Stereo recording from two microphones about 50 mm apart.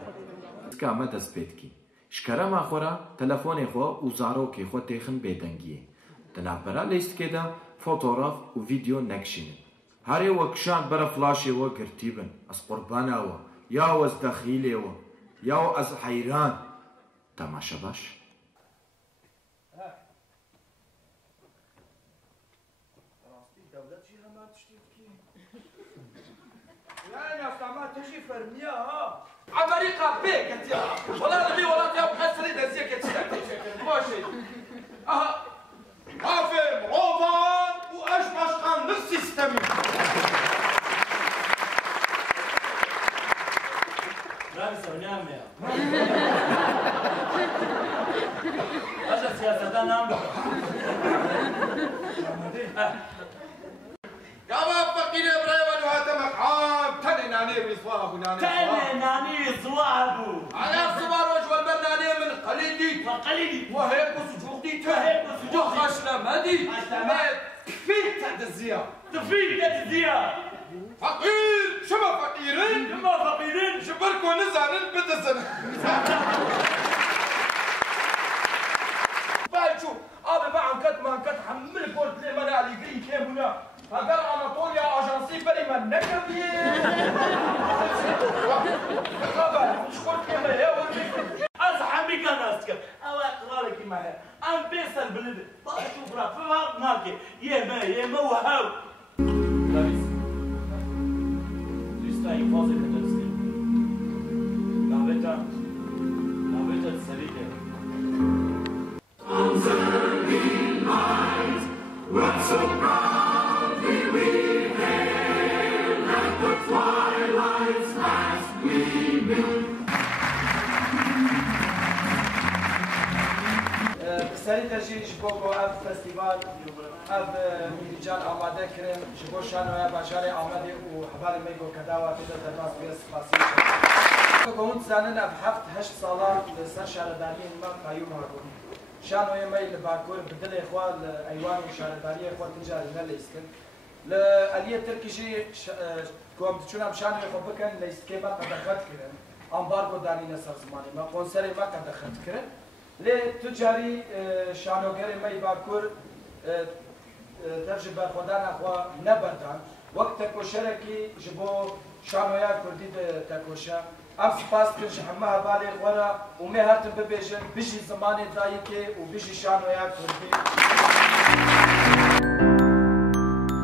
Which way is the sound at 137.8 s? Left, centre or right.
Centre.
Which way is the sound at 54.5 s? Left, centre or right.
Centre.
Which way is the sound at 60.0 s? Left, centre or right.
Centre.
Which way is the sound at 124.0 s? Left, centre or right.
Right.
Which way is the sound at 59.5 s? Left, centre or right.
Right.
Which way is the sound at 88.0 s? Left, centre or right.
Centre.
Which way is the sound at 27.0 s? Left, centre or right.
Right.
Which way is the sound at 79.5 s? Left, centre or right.
Centre.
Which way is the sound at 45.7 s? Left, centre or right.
Centre.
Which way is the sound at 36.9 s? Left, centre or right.
Centre.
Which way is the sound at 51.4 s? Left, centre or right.
Centre.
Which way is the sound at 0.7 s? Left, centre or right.
Right.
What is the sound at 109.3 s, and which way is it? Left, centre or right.
Choir, right.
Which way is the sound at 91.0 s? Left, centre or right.
Centre.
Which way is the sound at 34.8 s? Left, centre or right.
Centre.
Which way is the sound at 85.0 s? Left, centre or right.
Centre.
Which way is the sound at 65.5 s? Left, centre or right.
Centre.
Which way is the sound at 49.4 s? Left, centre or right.
Centre.